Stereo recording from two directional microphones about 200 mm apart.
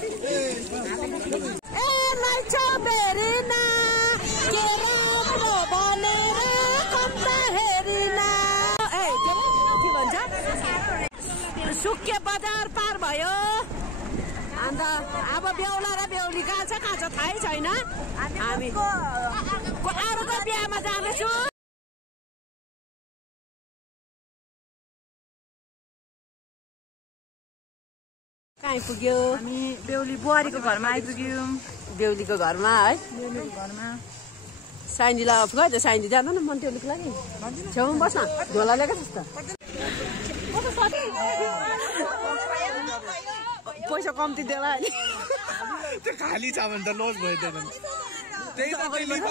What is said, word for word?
सुके बजार पार भयो अन्त अब बेहुला र बेहुली कहाँ छ कहाँ छ थाहै छैन हामी अरूको बिहामा जाँदैछु कहाँ पुग्यो हामी बेहुली बुहारीको घरमा आइपुग्यौँ बेहुलीको घरमा है बेहुलीको घरमा साइनीलाई अफ गयो साइनी जाँदैन मन बेहुलीको लागि छेउमा बस्न झोला ल्याएको छ पैसा कम्ती देला नि त्यो खाली छ भने त लस भइदैन त्यही त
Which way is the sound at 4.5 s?
25° left (ahead or behind).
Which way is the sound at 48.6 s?
55° right (ahead or behind).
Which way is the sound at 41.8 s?
10° right (ahead or behind).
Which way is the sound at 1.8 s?
20° left (ahead or behind).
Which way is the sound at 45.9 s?
60° right (ahead or behind).